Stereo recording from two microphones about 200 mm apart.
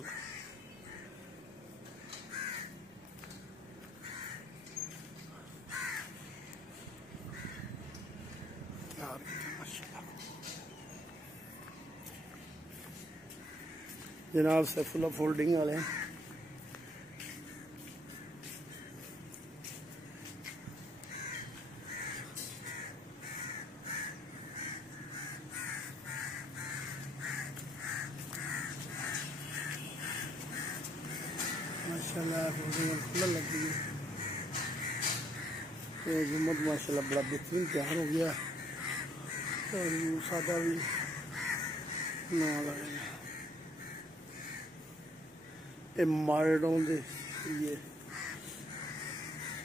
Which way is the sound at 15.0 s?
15° right (ahead or behind).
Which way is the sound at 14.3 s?
10° right (ahead or behind).